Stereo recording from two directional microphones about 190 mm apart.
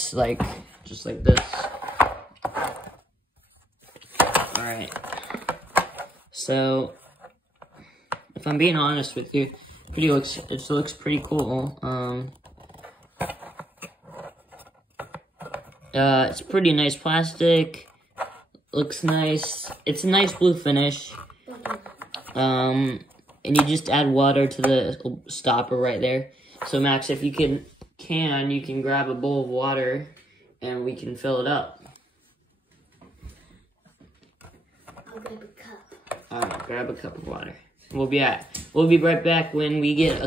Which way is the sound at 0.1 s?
Centre (ahead or behind).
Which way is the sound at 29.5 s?
15° right (ahead or behind).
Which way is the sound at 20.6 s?
25° right (ahead or behind).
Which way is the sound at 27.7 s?
Centre (ahead or behind).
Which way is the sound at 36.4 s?
10° right (ahead or behind).